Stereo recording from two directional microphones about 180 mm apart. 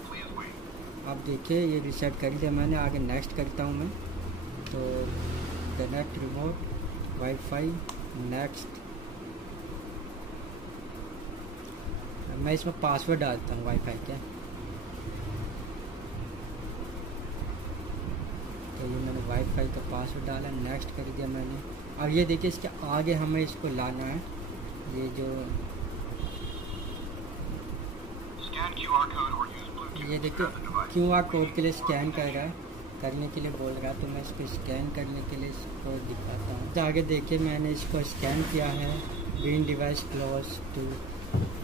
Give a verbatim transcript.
अब देखिए ये रिसेट कर दिया मैंने, आगे नेक्स्ट करता हूँ मैं। तो कनेक्ट रिमोट वाईफाई नेक्स्ट, मैं इसमें पासवर्ड डालता हूँ वाईफाई का। तो ये मैंने वाईफाई का पासवर्ड डाला, नेक्स्ट कर दिया मैंने। अब ये देखिए इसके आगे हमें इसको लाना है, ये जो ये देखिए क्यू आर कोड के लिए स्कैन कर रहा है, करने के लिए बोल रहा है। तो मैं इसको स्कैन करने के लिए इसको दिखाता हूँ। तो आगे देखिए मैंने इसको स्कैन किया है, विन डिवाइस क्लोज टू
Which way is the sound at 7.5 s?
50° right (ahead or behind).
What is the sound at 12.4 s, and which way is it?
Speech, 50° right (ahead or behind).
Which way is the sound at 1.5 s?
55° right (ahead or behind).